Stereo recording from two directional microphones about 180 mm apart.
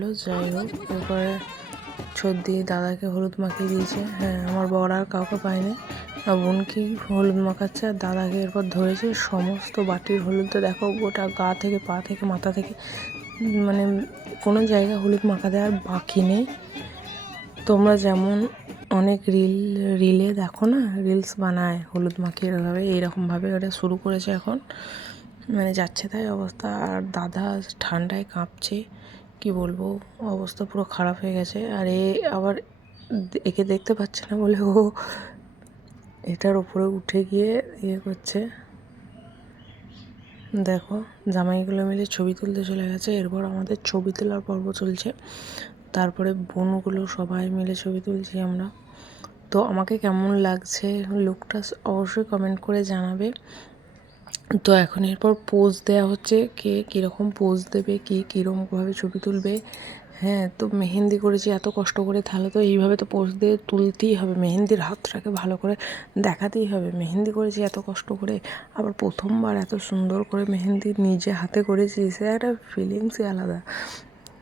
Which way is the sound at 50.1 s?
10° right (ahead or behind).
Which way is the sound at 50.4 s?
20° right (ahead or behind).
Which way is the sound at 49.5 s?
15° right (ahead or behind).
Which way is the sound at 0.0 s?
25° right (ahead or behind).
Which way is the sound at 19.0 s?
20° right (ahead or behind).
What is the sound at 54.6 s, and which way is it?
Speech, 35° right (ahead or behind).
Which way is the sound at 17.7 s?
10° right (ahead or behind).